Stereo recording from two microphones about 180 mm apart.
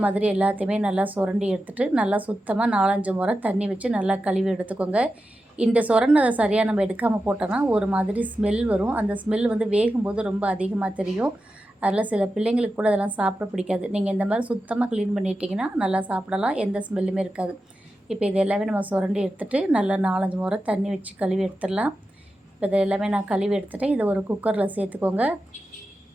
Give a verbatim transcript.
மாதிரி எல்லாத்தையுமே நல்லா சுரண்டி எடுத்துகிட்டு நல்லா சுத்தமாக நாலஞ்சு முறை தண்ணி வச்சு நல்லா கழுவி எடுத்துக்கோங்க. இந்த சுரண்டதை சரியாக நம்ம எடுக்காமல் போட்டோன்னா ஒரு மாதிரி ஸ்மெல் வரும். அந்த ஸ்மெல் வந்து வேகும்போது ரொம்ப அதிகமாக தெரியும். அதில் சில பிள்ளைங்களுக்கு கூட அதெல்லாம் சாப்பிட பிடிக்காது. நீங்கள் இந்த மாதிரி சுத்தமாக க்ளீன் பண்ணிட்டீங்கன்னா நல்லா சாப்பிடலாம், எந்த ஸ்மெல்லுமே இருக்காது. இப்போ இது எல்லாமே நம்ம சுரண்டி எடுத்துகிட்டு நல்லா நாலஞ்சு முறை தண்ணி வச்சு கழுவி எடுத்துடலாம். இப்போ இது எல்லாமே நான் கழுவி எடுத்துகிட்டேன். இதை ஒரு குக்கரில் சேர்த்துக்கோங்க.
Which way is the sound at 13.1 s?
10° right (ahead or behind).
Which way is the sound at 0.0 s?
10° right (ahead or behind).